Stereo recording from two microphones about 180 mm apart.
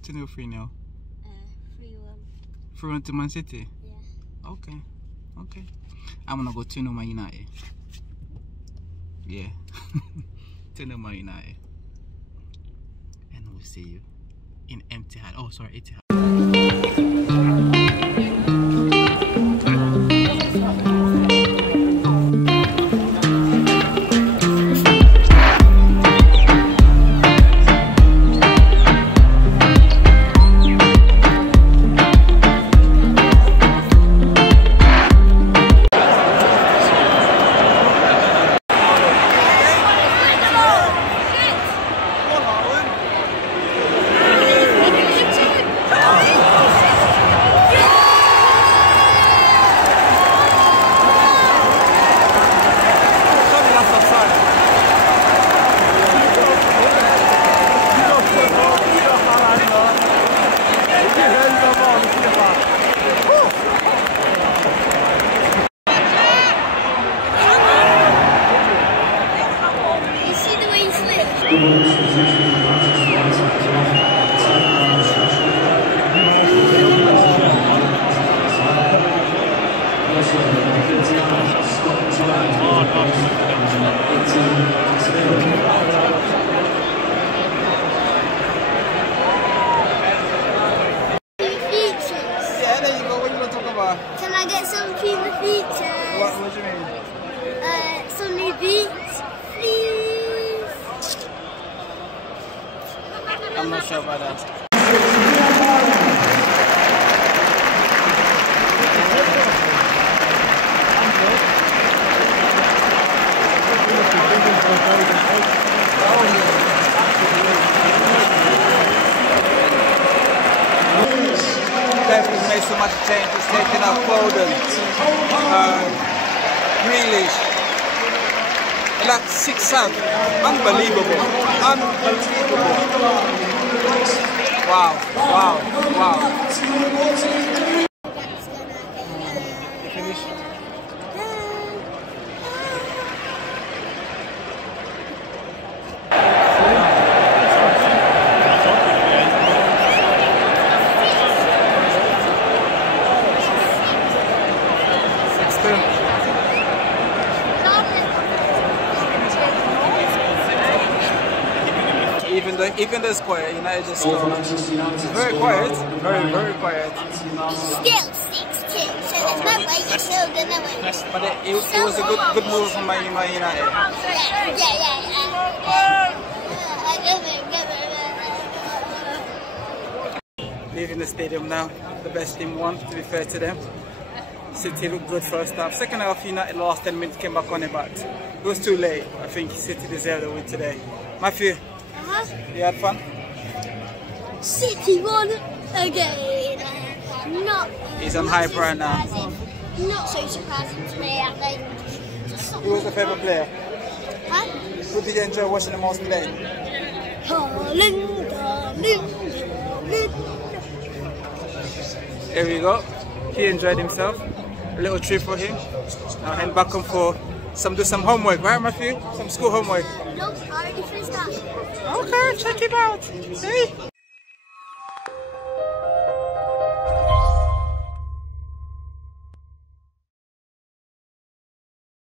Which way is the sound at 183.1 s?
10° right (ahead or behind).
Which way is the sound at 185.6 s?
10° right (ahead or behind).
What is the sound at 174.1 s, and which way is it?
Speech, 25° right (ahead or behind).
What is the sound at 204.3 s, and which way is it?
A child's voice, 30° right (ahead or behind).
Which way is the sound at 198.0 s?
5° right (ahead or behind).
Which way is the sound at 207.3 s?
45° right (ahead or behind).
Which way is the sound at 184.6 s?
10° right (ahead or behind).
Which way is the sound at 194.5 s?
25° right (ahead or behind).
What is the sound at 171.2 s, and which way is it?
Speech, 5° right (ahead or behind).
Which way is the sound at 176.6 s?
25° right (ahead or behind).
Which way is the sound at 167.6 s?
30° right (ahead or behind).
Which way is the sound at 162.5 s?
Centre (ahead or behind).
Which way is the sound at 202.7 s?
15° left (ahead or behind).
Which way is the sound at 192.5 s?
10° left (ahead or behind).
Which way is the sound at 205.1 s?
15° left (ahead or behind).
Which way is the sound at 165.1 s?
Centre (ahead or behind).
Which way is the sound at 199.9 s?
30° right (ahead or behind).